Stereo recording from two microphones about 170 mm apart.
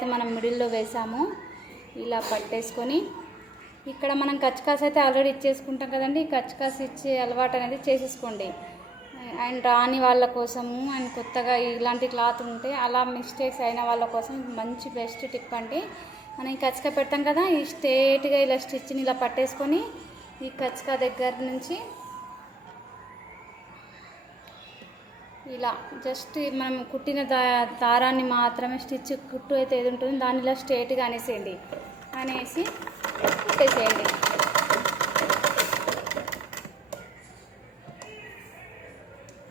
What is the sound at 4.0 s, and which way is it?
A woman's voice, 30° left (ahead or behind).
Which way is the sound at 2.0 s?
25° left (ahead or behind).